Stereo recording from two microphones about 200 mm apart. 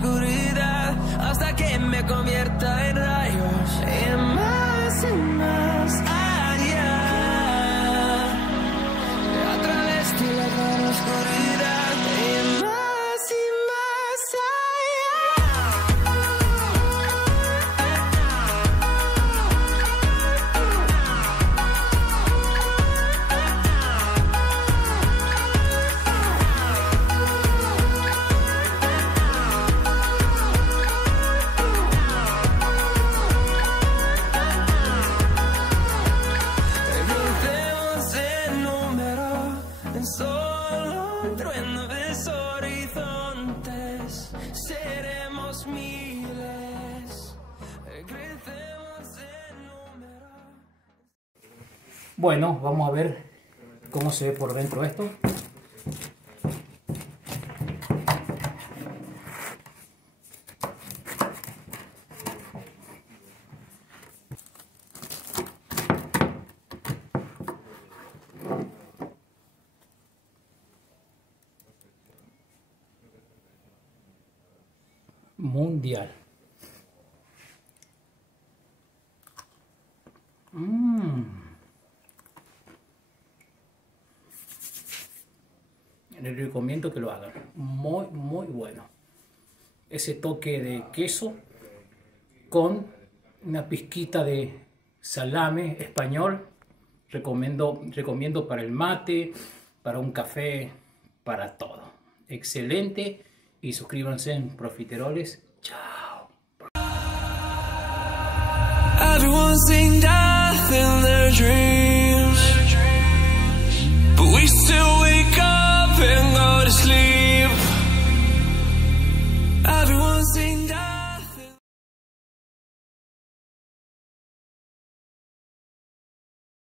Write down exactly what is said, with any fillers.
oscuridad hasta que me convierta en rayos y más y más allá. A través de la gran oscuridad y más y más solo un trueno de horizontes, seremos miles, crecemos en número. Bueno, vamos a ver cómo se ve por dentro esto. Mundial. Mm. Les recomiendo que lo hagan. Muy, muy bueno. Ese toque de queso con una pizquita de salame español. Recomiendo, recomiendo para el mate, para un café, para todo. Excelente. Y suscríbanse en Profiteroles. Chao. Everyone's seen death in their dreams, but we still wake up and go to sleep. Everyone's seen death.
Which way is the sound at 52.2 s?
25° right (ahead or behind).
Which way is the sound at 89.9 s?
Centre (ahead or behind).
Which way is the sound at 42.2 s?
Centre (ahead or behind).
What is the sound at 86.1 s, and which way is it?
Speech, centre (ahead or behind).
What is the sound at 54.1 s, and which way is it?
Speech, 20° right (ahead or behind).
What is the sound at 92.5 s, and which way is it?
Speech, 5° left (ahead or behind).